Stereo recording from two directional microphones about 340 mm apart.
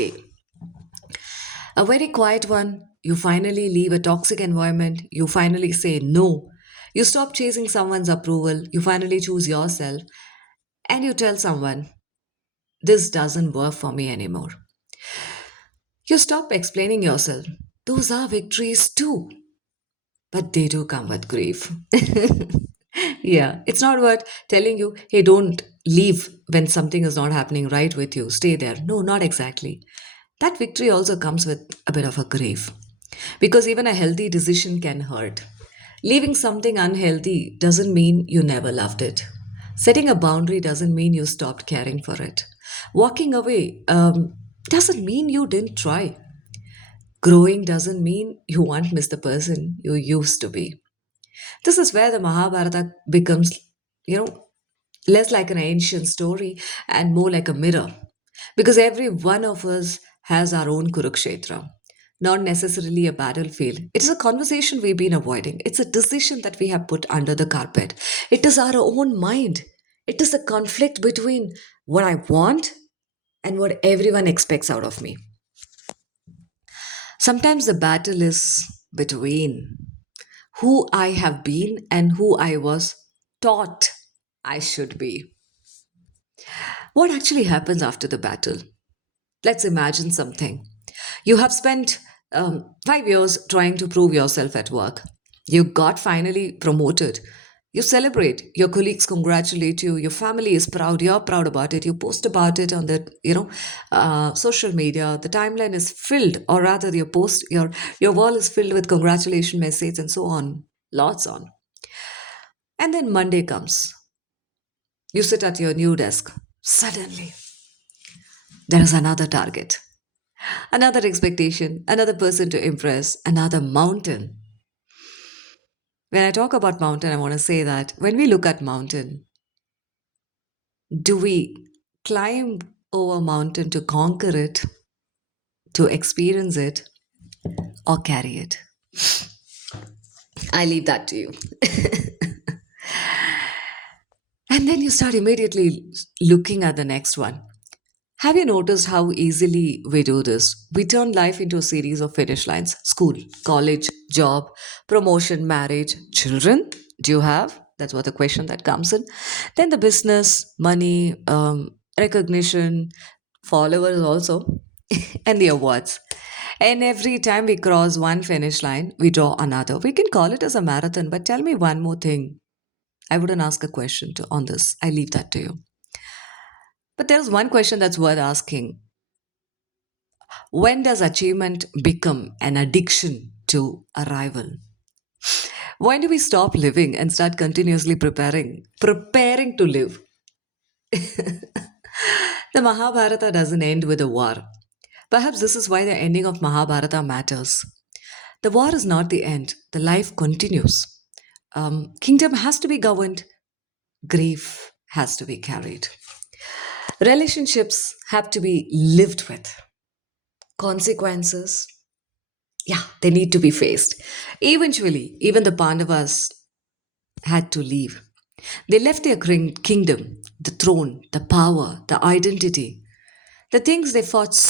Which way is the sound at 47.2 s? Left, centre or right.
Right.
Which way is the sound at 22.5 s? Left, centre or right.
Right.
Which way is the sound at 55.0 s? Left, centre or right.
Right.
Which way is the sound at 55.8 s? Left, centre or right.
Right.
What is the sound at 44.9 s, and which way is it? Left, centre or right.
Speech, right.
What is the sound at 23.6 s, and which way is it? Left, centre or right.
Speech, right.